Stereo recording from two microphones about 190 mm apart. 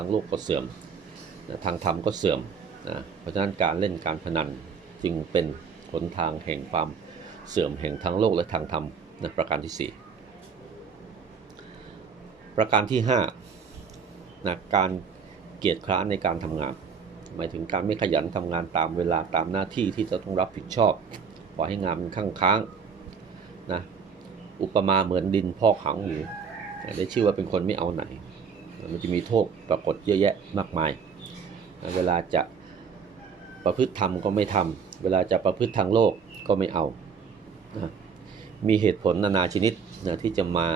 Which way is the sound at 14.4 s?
25° right (ahead or behind).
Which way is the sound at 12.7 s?
20° right (ahead or behind).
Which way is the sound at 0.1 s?
25° right (ahead or behind).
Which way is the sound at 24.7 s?
25° right (ahead or behind).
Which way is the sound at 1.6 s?
25° right (ahead or behind).